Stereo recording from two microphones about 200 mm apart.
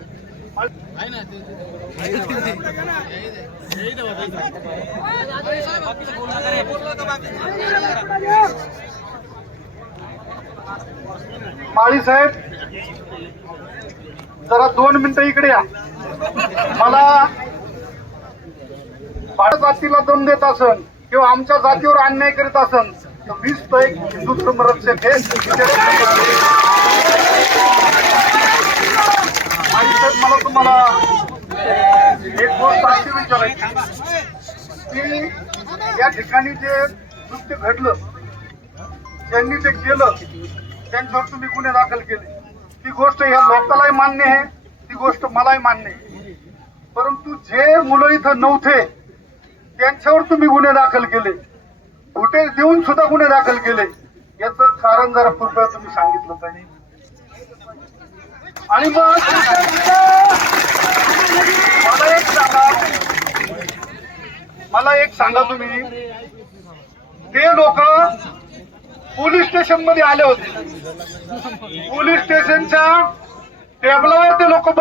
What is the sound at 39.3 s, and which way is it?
Speech, 10° right (ahead or behind).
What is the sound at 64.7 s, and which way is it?
A man's voice, 5° right (ahead or behind).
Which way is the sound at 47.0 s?
10° right (ahead or behind).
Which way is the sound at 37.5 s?
15° right (ahead or behind).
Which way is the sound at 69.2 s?
5° right (ahead or behind).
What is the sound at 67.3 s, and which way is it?
A man's voice, 10° right (ahead or behind).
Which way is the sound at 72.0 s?
5° right (ahead or behind).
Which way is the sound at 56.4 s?
10° right (ahead or behind).